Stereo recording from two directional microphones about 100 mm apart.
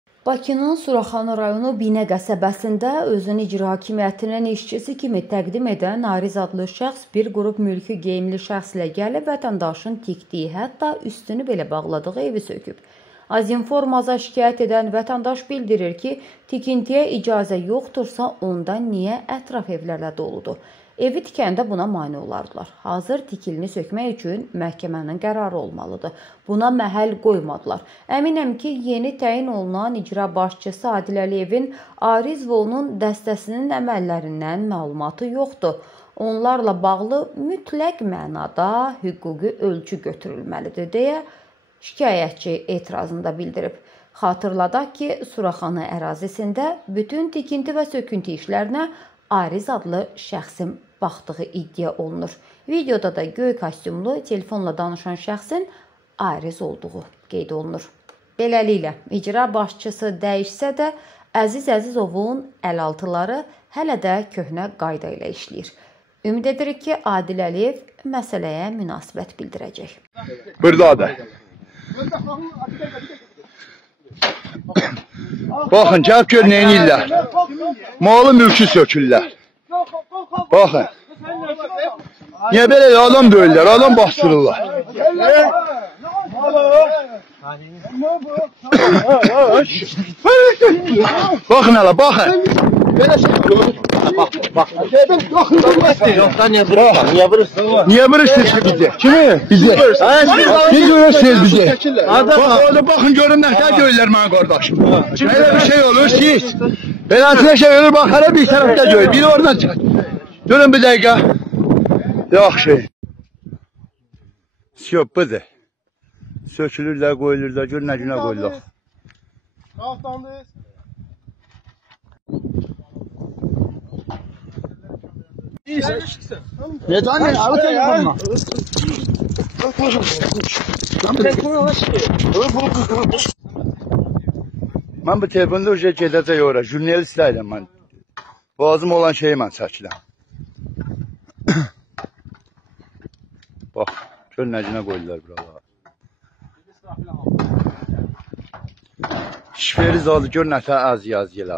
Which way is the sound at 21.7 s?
15° right (ahead or behind).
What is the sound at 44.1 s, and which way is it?
A woman's voice, 10° right (ahead or behind).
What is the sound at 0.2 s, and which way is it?
Speech, 50° right (ahead or behind).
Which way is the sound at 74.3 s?
Centre (ahead or behind).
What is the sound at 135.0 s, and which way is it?
A man's voice, 25° left (ahead or behind).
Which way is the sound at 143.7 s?
5° left (ahead or behind).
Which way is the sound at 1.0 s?
35° right (ahead or behind).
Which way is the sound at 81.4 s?
10° left (ahead or behind).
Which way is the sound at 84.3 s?
Centre (ahead or behind).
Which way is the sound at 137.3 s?
15° left (ahead or behind).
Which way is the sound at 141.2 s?
20° left (ahead or behind).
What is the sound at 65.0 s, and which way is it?
A man's voice, 10° right (ahead or behind).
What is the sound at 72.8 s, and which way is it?
A man's voice, centre (ahead or behind).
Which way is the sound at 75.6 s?
5° left (ahead or behind).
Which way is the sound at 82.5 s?
Centre (ahead or behind).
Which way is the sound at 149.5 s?
Centre (ahead or behind).